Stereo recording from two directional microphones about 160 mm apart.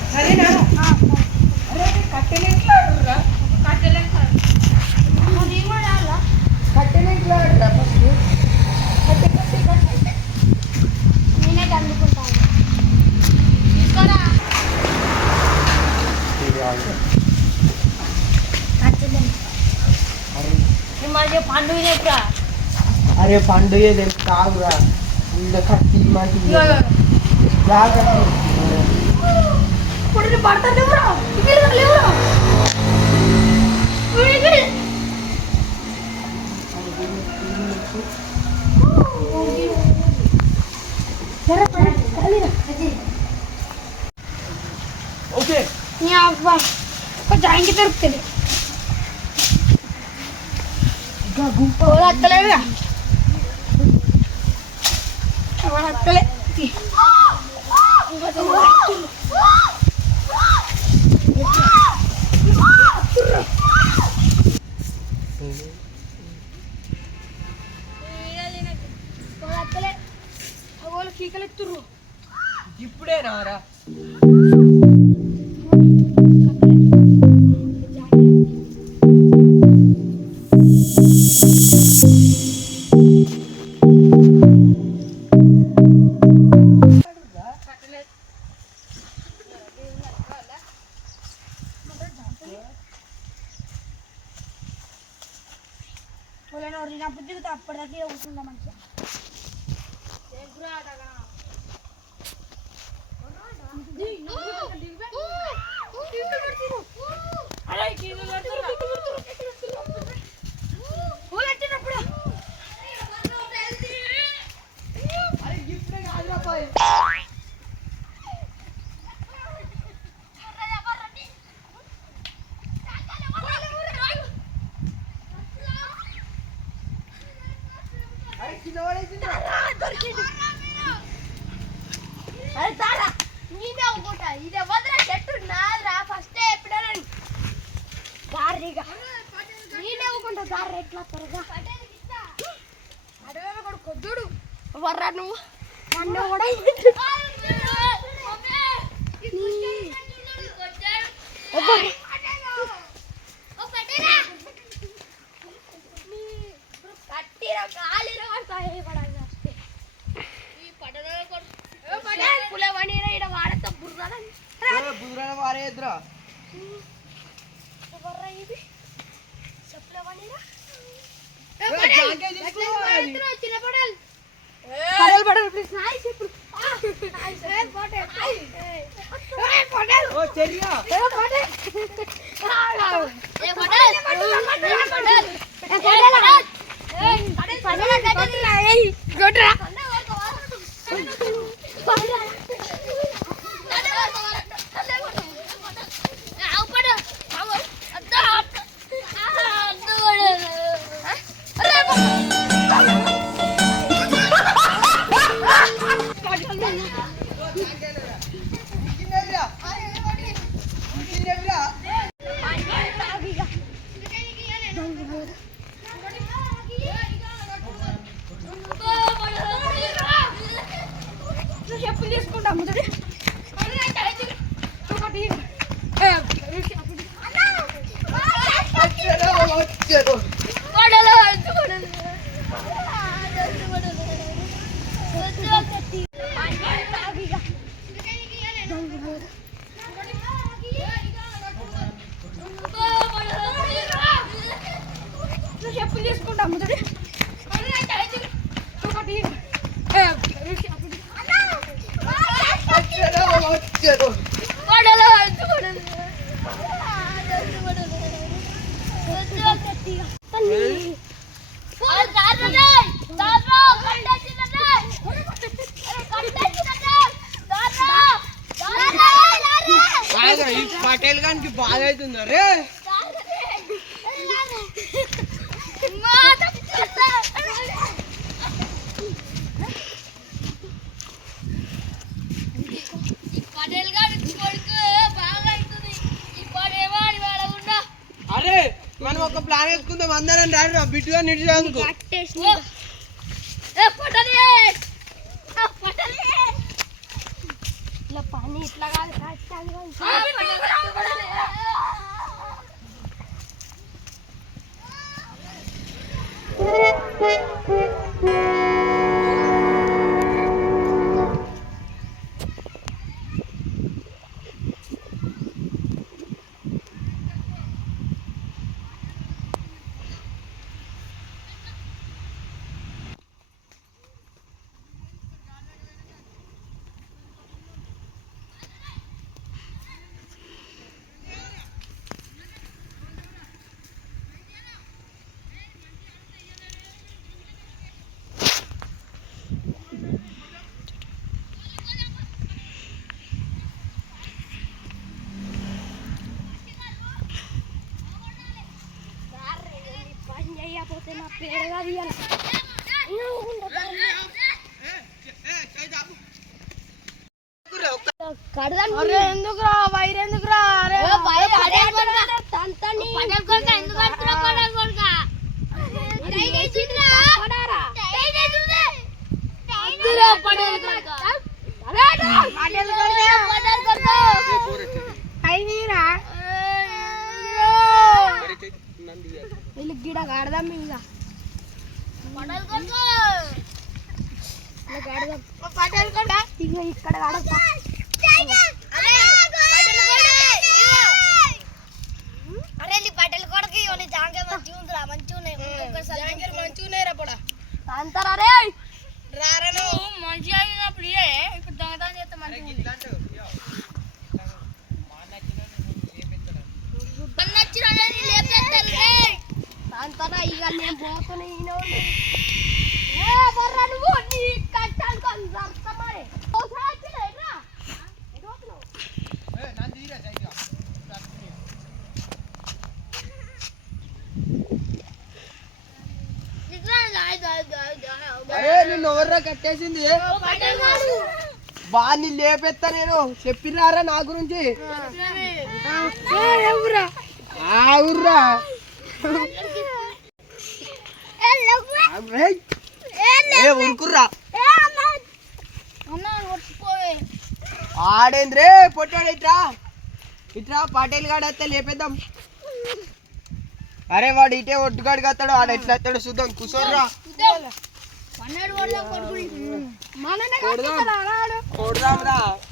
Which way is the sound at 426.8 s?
55° left (ahead or behind).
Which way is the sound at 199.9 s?
15° right (ahead or behind).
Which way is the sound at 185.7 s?
35° left (ahead or behind).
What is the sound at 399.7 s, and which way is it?
Child singing, 40° right (ahead or behind).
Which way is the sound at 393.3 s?
50° right (ahead or behind).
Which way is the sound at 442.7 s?
70° right (ahead or behind).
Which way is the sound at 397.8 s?
5° right (ahead or behind).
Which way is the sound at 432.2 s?
35° right (ahead or behind).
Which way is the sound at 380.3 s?
60° right (ahead or behind).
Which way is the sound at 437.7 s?
65° right (ahead or behind).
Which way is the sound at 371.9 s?
5° left (ahead or behind).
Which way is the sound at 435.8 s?
5° right (ahead or behind).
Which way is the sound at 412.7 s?
35° right (ahead or behind).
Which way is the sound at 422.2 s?
15° left (ahead or behind).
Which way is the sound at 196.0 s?
20° right (ahead or behind).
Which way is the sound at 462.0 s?
40° right (ahead or behind).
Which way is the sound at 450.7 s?
35° right (ahead or behind).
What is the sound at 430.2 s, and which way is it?
Speech, 50° left (ahead or behind).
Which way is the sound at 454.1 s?
60° right (ahead or behind).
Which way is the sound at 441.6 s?
55° right (ahead or behind).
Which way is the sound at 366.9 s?
10° right (ahead or behind).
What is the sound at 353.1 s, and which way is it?
A child's voice, centre (ahead or behind).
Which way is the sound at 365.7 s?
30° right (ahead or behind).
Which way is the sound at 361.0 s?
40° right (ahead or behind).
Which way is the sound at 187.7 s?
Centre (ahead or behind).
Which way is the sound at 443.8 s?
60° right (ahead or behind).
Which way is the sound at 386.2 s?
10° right (ahead or behind).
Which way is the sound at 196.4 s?
Centre (ahead or behind).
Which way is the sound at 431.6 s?
5° right (ahead or behind).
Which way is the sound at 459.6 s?
45° right (ahead or behind).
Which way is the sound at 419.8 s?
15° left (ahead or behind).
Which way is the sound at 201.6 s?
Centre (ahead or behind).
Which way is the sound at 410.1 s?
35° right (ahead or behind).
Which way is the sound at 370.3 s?
15° right (ahead or behind).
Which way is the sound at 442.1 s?
40° right (ahead or behind).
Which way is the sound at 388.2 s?
80° right.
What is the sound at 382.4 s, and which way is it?
Children playing, 15° right (ahead or behind).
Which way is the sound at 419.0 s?
15° right (ahead or behind).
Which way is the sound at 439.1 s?
50° left (ahead or behind).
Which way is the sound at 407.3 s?
60° right (ahead or behind).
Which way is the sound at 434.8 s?
25° right (ahead or behind).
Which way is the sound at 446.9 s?
50° right (ahead or behind).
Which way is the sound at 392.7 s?
45° right (ahead or behind).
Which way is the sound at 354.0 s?
90° right.